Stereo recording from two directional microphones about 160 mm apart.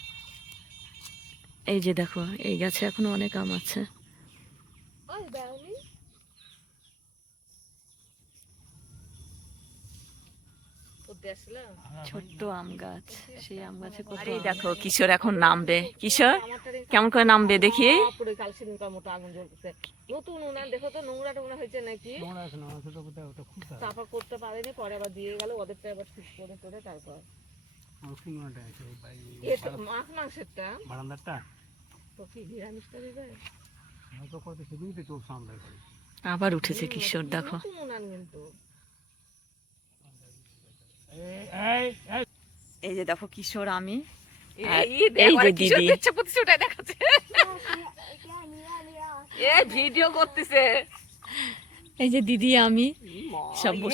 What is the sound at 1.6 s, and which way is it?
Speech, 5° left (ahead or behind).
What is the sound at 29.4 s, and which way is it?
Speech, 40° right (ahead or behind).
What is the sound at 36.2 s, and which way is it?
Speech, 5° left (ahead or behind).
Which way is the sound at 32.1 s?
45° right (ahead or behind).